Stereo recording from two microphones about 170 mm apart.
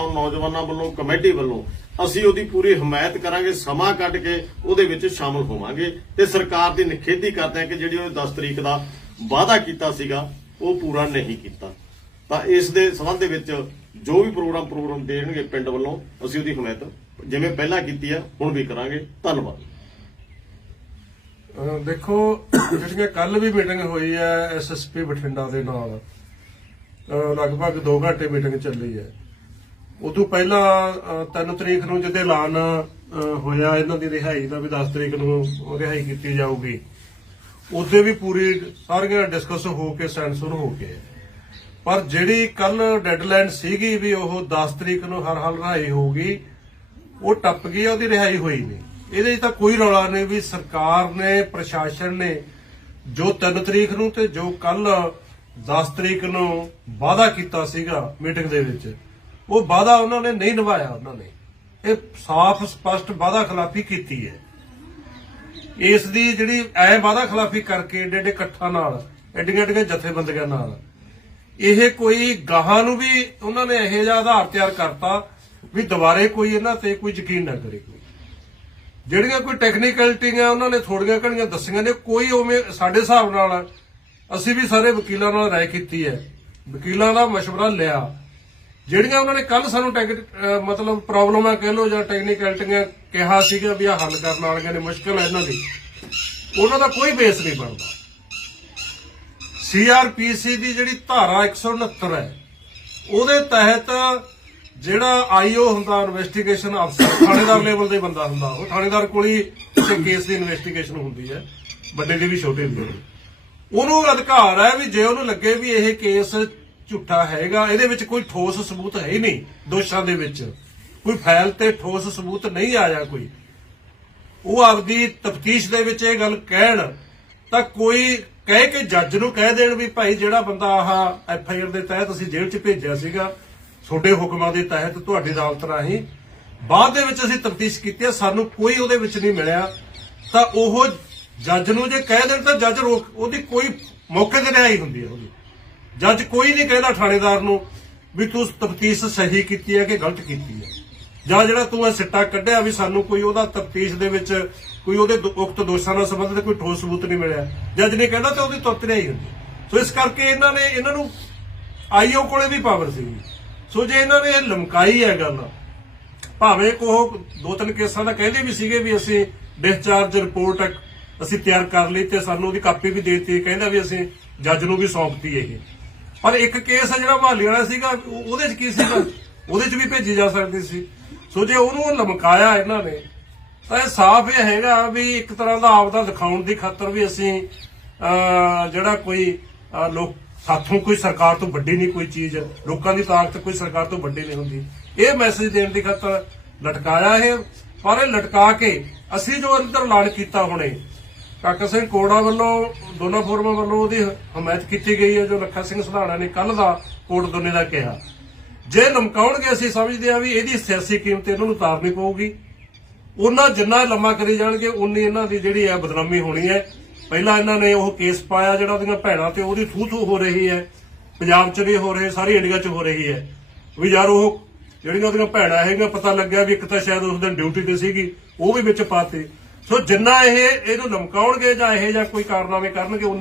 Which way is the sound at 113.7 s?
10° right (ahead or behind).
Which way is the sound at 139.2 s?
Centre (ahead or behind).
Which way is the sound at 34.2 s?
10° right (ahead or behind).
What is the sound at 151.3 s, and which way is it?
Speech, 10° right (ahead or behind).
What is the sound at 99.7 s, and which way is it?
A man's voice, centre (ahead or behind).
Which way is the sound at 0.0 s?
10° right (ahead or behind).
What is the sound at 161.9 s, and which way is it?
Speech, 10° right (ahead or behind).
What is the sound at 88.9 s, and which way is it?
A man's voice, 10° right (ahead or behind).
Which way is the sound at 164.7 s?
10° right (ahead or behind).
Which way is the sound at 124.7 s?
Centre (ahead or behind).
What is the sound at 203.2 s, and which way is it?
A man's voice, 5° right (ahead or behind).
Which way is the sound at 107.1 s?
25° right (ahead or behind).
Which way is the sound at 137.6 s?
Centre (ahead or behind).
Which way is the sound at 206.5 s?
Centre (ahead or behind).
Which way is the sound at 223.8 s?
15° right (ahead or behind).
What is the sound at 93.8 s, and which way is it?
A man's voice, centre (ahead or behind).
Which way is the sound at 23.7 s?
5° right (ahead or behind).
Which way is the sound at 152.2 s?
Centre (ahead or behind).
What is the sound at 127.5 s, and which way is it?
A man's voice, 10° right (ahead or behind).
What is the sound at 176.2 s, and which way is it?
A man's voice, 15° right (ahead or behind).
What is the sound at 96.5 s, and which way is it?
Speech, 10° right (ahead or behind).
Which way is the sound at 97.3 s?
15° right (ahead or behind).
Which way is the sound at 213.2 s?
15° right (ahead or behind).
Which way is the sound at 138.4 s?
15° right (ahead or behind).